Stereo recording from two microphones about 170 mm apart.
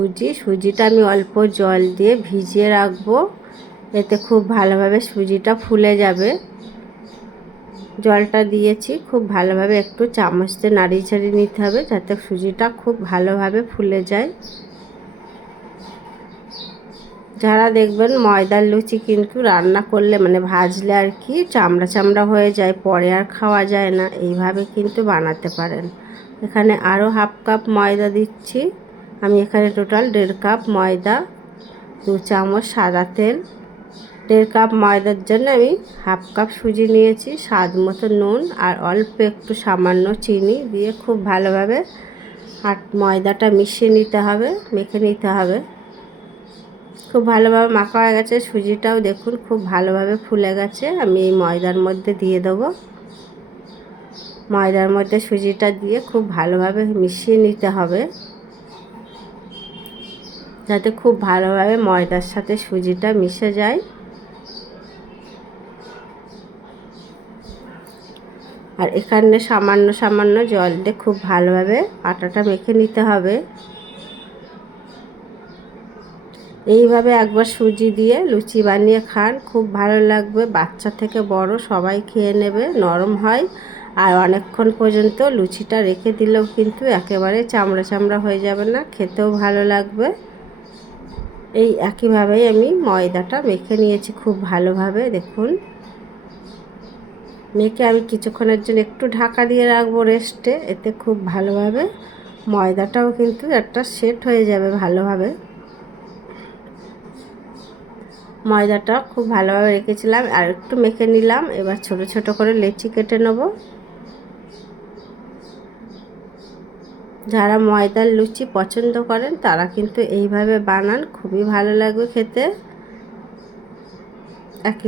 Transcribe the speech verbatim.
সুজি সুজিটা আমি অল্প জল দিয়ে ভিজিয়ে রাখবো, এতে খুব ভালোভাবে সুজিটা ফুলে যাবে। জলটা দিয়েছি, খুব ভালোভাবে একটু চামচ দিয়ে নাড়িয়ে চাড়িয়ে নিতে হবে যাতে সুজিটা খুব ভালোভাবে ফুলে যায়। যারা দেখবেন ময়দার লুচি কিন্তু রান্না করলে মানে ভাজলে আর কি চামড়া চামড়া হয়ে যায়, পরে আর খাওয়া যায় না, এইভাবে কিন্তু বানাতে পারেন। এখানে আরও হাফ কাপ ময়দা দিচ্ছি আমি, এখানে টোটাল দেড় কাপ ময়দা, দু চামচ সাদা তেল। দেড় কাপ ময়দার জন্য আমি হাফ কাপ সুজি নিয়েছি, স্বাদ মতো নুন আর অল্প একটু সামান্য চিনি দিয়ে খুব ভালোভাবে আর ময়দাটা মিশিয়ে নিতে হবে, মেখে নিতে হবে। খুব ভালোভাবে মাখা হয়ে গেছে, সুজিটাও দেখুন খুব ভালোভাবে ফুলে গেছে। আমি এই ময়দার মধ্যে দিয়ে দেবো, ময়দার মধ্যে সুজিটা দিয়ে খুব ভালোভাবে মিশিয়ে নিতে হবে যাতে খুব ভালোভাবে ময়দার সাথে সুজিটা মিশে যায়। আর এখানে সামান্য সামান্য জল দিয়ে খুব ভালোভাবে আটাটা মেখে নিতে হবে। এইভাবে একবার সুজি দিয়ে লুচি বানিয়ে খান, খুব ভালো লাগবে, বাচ্চা থেকে বড় সবাই খেয়ে নেবে, নরম হয়। আর অনেকক্ষণ পর্যন্ত লুচিটা রেখে দিলেও কিন্তু একেবারে চামড়া চামড়া হয়ে যাবে না, খেতেও ভালো লাগবে। এই একইভাবেই আমি ময়দাটা মেখে নিয়েছি খুব ভালোভাবে, দেখুন মেখে আমি কিছুক্ষণের জন্য একটু ঢাকা দিয়ে রাখবো রেস্টে, এতে খুব ভালোভাবে ময়দাটাও কিন্তু একটা সেট হয়ে যাবে ভালোভাবে। ময়দাটা খুব ভালোভাবে রেখেছিলাম, আর একটু মেখে নিলাম। এবার ছোট ছোট করে লেচি কেটে নেব। যারা ময়দার লুচি পছন্দ করেন তারা কিন্তু এইভাবে বানান, খুবই ভালো লাগবে খেতে। একই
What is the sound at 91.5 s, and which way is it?
A woman's voice, 25° right (ahead or behind).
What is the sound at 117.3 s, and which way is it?
Speech, 20° right (ahead or behind).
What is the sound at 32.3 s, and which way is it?
A woman's voice, 20° right (ahead or behind).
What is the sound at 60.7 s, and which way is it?
Speech, 20° right (ahead or behind).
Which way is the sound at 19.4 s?
25° right (ahead or behind).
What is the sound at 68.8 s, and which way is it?
A woman's voice, 25° right (ahead or behind).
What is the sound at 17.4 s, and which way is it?
Speech, 20° right (ahead or behind).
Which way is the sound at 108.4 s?
20° right (ahead or behind).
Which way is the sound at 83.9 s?
25° right (ahead or behind).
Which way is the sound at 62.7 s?
20° right (ahead or behind).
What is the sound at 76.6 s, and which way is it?
A woman's voice, 25° right (ahead or behind).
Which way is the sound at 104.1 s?
20° right (ahead or behind).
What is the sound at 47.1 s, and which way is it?
Speech, 25° right (ahead or behind).